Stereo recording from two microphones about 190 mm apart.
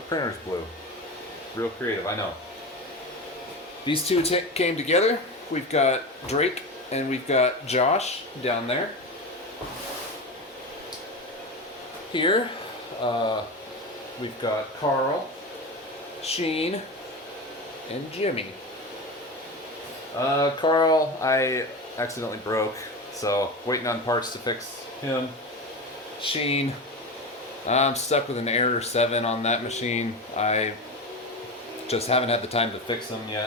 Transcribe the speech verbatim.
Printer's blue. Real creative, I know. These two t came together. We've got Drake and we've got Josh down there. Here, uh, we've got Carl, Sheen, and Jimmy. Uh, Carl, I accidentally broke, so waiting on parts to fix him. Sheen, I'm stuck with an error seven on that machine. I just haven't had the time to fix them yet.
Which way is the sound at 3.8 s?
30° left (ahead or behind).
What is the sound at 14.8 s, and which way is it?
Speech, 20° left (ahead or behind).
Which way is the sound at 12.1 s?
25° left (ahead or behind).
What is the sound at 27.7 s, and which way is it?
Speech, 35° left (ahead or behind).